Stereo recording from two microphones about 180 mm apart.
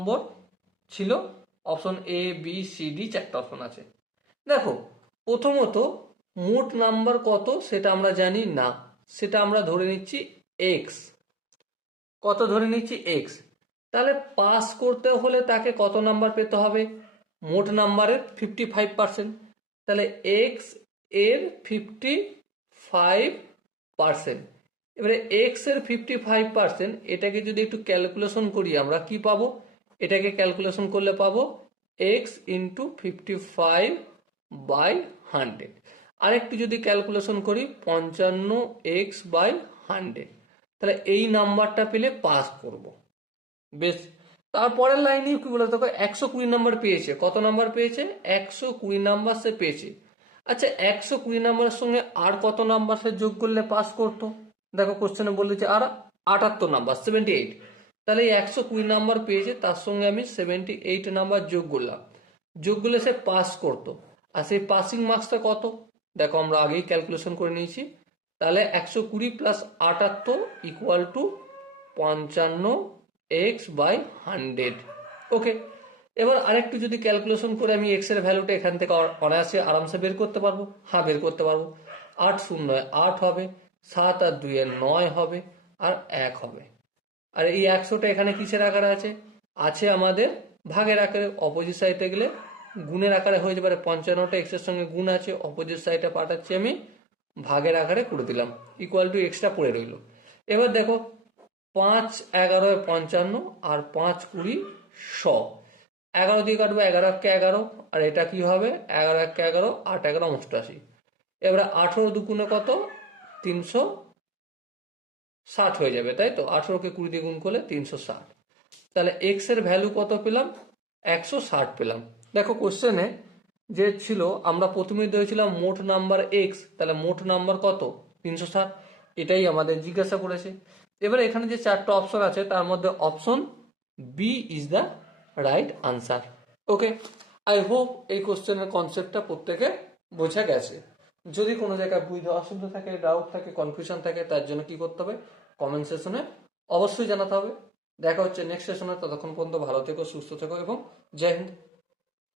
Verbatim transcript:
নম্বর ছিল option A B C D চারটা option আছে। দেখো প্রথমত মোট নাম্বার কত সেটা আমরা জানি না, সেটা আমরা ধরে নিচ্ছি এক্স। কত ধরে নিচ্ছি? এক্স। তাহলে পাস করতে হলে তাকে কত নাম্বার পেতে হবে? মোট নাম্বারের ফিফটি ফাইভ পার্সেন্ট। তাহলে এক্স এর ফিফটি ফাইভ পার্সেন্ট। এবারে এক্স এর ফিফটি ফাইভ পার্সেন্ট এটাকে যদি একটু ক্যালকুলেশন করি আমরা কি পাবো? এটাকে ক্যালকুলেশন করলে পাবো x into fifty five by hundred. আর একটু যদি ক্যালকুলেশন করি পঞ্চান্ন এক্স বাই হান্ড্রেড। তাহলে এই নাম্বারটা পেলে পাস করব। বেশ, তারপরের লাইনে কি বলে দেখো একশো কুড়ি নাম্বার পেয়েছে। কত নাম্বার পেয়েছে? একশো কুড়ি নাম্বার সে পেয়েছে। আচ্ছা একশো কুড়ি নাম্বারের সঙ্গে আর কত নাম্বার সে যোগ করলে পাস করতো? দেখো কোশ্চেনে বলেছে আর আটাত্তর নাম্বার, সেভেন্টি এইট। তাহলে এই একশো কুড়ি নাম্বার পেয়েছে, তার সঙ্গে আমি সেভেন্টি এইট নাম্বার যোগ করলাম, যোগ করলে সে পাস করতো। আর সেই পাসিং মার্কসটা কত? দেখো আমরা আগেই ক্যালকুলেশন করে নিয়েছি। তাহলে একশো কুড়ি প্লাস আটাত্তর ইকুয়াল টু পঞ্চান্ন এক্স বাই হান্ড্রেড। ওকে, এবার আরেকটু যদি ক্যালকুলেশন করে আমি এক্স এর ভ্যালুটা এখান থেকে অনায়াসে আরামসে বের করতে পারবো। হ্যাঁ বের করতে পারবো। আট শূন্য আট হবে, সাত আর দুই এর নয় হবে, আর এক হবে। আর এই একশোটা এখানে কিসের আকারে আছে? আছে আমাদের ভাগের আকারে। অপোজিট সাইডে গেলে গুণের আকারে হয়ে যাবে। পঞ্চান্নটা এক্স এর সঙ্গে গুণ আছে, অপোজিট সাইডে পাঠাচ্ছি আমি ভাগের আকারে করে দিলাম, ইকুয়াল টু এক্সটা পড়ে রইল। এবার দেখো পাঁচ এগারো পঞ্চান্ন আর পাঁচ কুড়ি শ। এগারো দিয়ে কাটবো, এগারো একে এগারো, আর এটা কি হবে? এগারো একে এগারো, আট এগারো অষ্টআশি। এবারে আঠেরো দুগুণে কত? তিনশো ষাট হয়ে যাবে, তাই তো? আঠেরোকে কুড়ি দিয়ে গুণ করলে তিনশো ষাট। তাহলে এক্স এর ভ্যালু কত পেলাম? একশো ষাট পেলাম। দেখো কোশ্চেনে যে ছিল আমরা প্রথমেই ধরেছিলাম মোট নাম্বার এক্স, তাহলে মোট নাম্বার কত? তিনশো ষাট। এটাই আমাদের জিজ্ঞাসা করেছে। এবার এখানে যে চারটা অপশন আছে তার মধ্যে option B is the right answer. Okay, I hope এই কোশ্চেনের কনসেপ্টটা প্রত্যেকে বোঝা গেছে। যদি কোনো জায়গায় বুঝতে অসুবিধা থাকে, ডাউট থাকে, কনফিউশন থাকে, তার জন্য কি করতে হবে? কমেন্ট সেশনে অবশ্যই জানাতে হবে। দেখা হচ্ছে নেক্সট সেশনে। ততক্ষণ পর্যন্ত ভালো থেকো, সুস্থ থেকো এবং জয় হিন্দ।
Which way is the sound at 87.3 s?
50° right (ahead or behind).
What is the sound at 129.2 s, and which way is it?
Speech, 30° right (ahead or behind).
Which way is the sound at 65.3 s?
50° right (ahead or behind).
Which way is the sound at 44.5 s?
25° right (ahead or behind).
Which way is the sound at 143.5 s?
20° right (ahead or behind).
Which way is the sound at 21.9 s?
45° right (ahead or behind).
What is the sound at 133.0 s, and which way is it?
Speech, 30° right (ahead or behind).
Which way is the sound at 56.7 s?
45° right (ahead or behind).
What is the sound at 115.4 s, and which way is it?
A man's voice, 50° right (ahead or behind).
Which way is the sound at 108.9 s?
45° right (ahead or behind).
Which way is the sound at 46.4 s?
45° right (ahead or behind).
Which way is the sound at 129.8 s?
10° right (ahead or behind).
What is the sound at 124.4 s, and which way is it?
A man's voice, 30° right (ahead or behind).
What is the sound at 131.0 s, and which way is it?
Speech, 5° right (ahead or behind).